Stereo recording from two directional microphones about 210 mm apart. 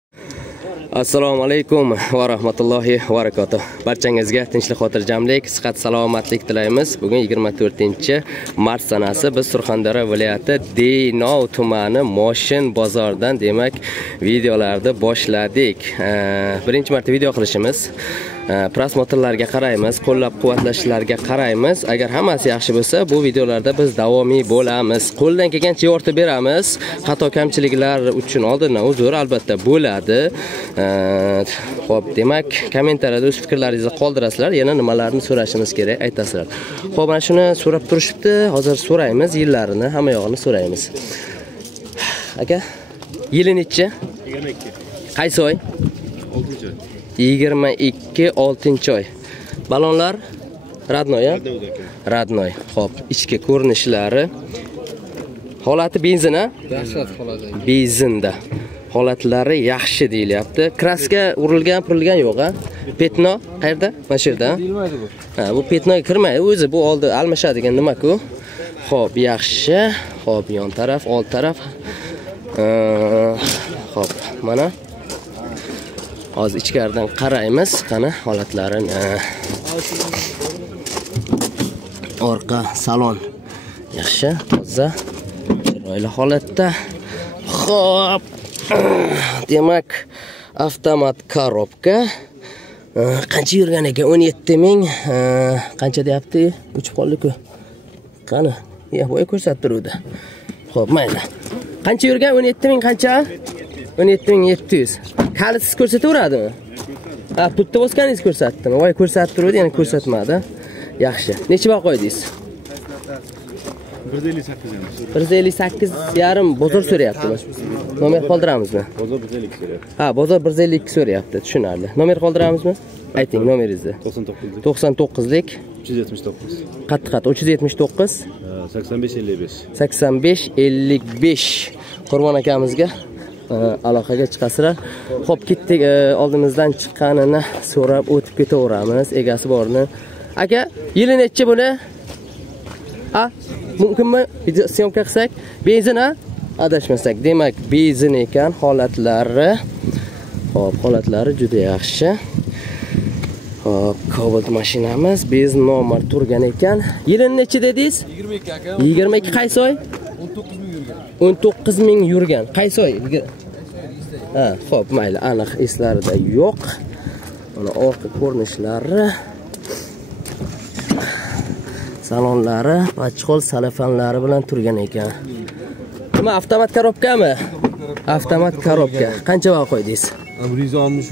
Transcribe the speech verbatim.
Assalomu alaykum va rahmatullohi va barakatuh. Barchangizga tinchlik, xotirjamlik, sihat, salomatlik tilaymiz. Bugun yigirma to'rtinchi mart sanasi biz Surxondaryo viloyati Denov tumani Moshin bozoridan demak videolarni boshladik. Birinchi marta video qilishimiz. Prosmotrlarga qaraymiz, qo'llab-quvvatlashlarga qaraymiz. Agar hammasi yaxshi bo'lsa, bu videolarda biz davomiy bo'lamiz. Qo'ldan kelgancha yo'rtib beramiz. Xato kamchiliklar uchun oldindan uzr albatta bo'ladi. Xo'p, demak, kommentariyada o'z fikrlaringizni qoldirasizlar. Yana nimalarni so'rashimiz kerak, aytasizlar. Xo'p, mana shuni so'rab turishibdi. Hozir so'raymiz, yillarini, hamma yo'g'ini so'raymiz. Aka, yili nechi? yigirma ikki. Qaysi oy? oltinchi oy. yigirma ikki oltinchi oy. Balonlar Radnoy, ya? Radnoy. Xo'p, ichki ko'rinishlari. Holati benzin, a? Dahshat holati. Benzinda. Holatlari yaxshi deyilyapti. Kraska urilgan, purilgan yo'q, a? Petno qayerda? Mana shu yerda. Ha, bu petnoga kirmaydi. O'zi bu oldi almashadigan nima-ku? Xo'p, yaxshi. Xo'p, yon taraf, old taraf. Xo'p, mana hozir ichkaridan qaraymiz, qani holatlarini. Orqa salon yaxshi, toza, chiroyli holatda. Xo'p. Demak, avtomat korobka. Qancha yurgan ekan? o'n yetti ming. Qancha deyapti? Uchib qoldi-ku. Qani? Ya, voy ko'rsatib turuvdi. Xo'p, mayli. Qancha yurgan? o'n yetti ming qancha? o'n yetti ming yetti yuz. Kalisiz ko'rsataveradimi? Ha, putda bosganingiz ko'rsatdimi? Voy ko'rsatib turuvdi, yana ko'rsatmadi. Yaxshi. Necha baho qo'ydingiz? bir yuz ellik sakkiz. bir yuz ellik sakkiz yarim bozor so'rayapti. Nomer qoldiramizmi? Bozor bir yuz ellik so'rayapti. Ha, bozor bir yuz ellik so'rayapti, tushunarli. Nomer qoldiramizmi? Ayting nomeringizni. to'qson to'qqizlik uch yuz yetmish to'qqiz. Qat-qat uch yuz yetmish to'qqiz sakson besh ellik besh. sakson besh ellik besh. Qurbon akamizga aloqaga chiqasizlar. Xo'p, ketdik, oldimizdan chiqqanini so'rab o'tib ketaveramiz. Egasi borni. Aka, yili nechi buni? Ha? Mumkinmi? Video syomka qilsak? Benzin, ha? Adashmasak. Demak, benzin ekan holatlari. Xo'p, holatlari juda yaxshi. Xo'p, Cobalt mashinamiz, benzin nomer turgan ekan. Yilini nechi dedingiz? yigirma ikki aka. yigirma ikki qaysi oy? o'n to'qqiz ming yurgan. o'n to'qqiz ming yurgan. Qaysi oy? Ha, xo'p, mayli, aniq eslarida yo'q. Mana orqa ko'rinishlari. Salonlari, pachqol salafanlari bilan turgan ekan. Nima, avtomat korobkami? Avtomat korobka. Qancha vaqt qo'ydingiz? bir yuz oltmish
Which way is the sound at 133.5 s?
20° left (ahead or behind).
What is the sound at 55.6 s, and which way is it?
Speech, 5° left (ahead or behind).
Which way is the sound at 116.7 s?
10° left (ahead or behind).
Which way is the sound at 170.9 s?
20° left (ahead or behind).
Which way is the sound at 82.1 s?
10° right (ahead or behind).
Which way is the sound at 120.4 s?
10° right (ahead or behind).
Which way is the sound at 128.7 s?
45° right (ahead or behind).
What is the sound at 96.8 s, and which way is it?
Speech, 30° right (ahead or behind).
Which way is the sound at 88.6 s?
Centre (ahead or behind).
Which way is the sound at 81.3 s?
15° left (ahead or behind).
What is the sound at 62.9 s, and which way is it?
Speech, 10° left (ahead or behind).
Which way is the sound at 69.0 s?
5° left (ahead or behind).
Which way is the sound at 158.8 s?
25° left (ahead or behind).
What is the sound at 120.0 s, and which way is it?
Speech, 10° left (ahead or behind).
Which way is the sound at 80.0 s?
Centre (ahead or behind).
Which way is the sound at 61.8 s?
10° right (ahead or behind).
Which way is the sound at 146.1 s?
15° right (ahead or behind).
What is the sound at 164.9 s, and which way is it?
Speech, 25° left (ahead or behind).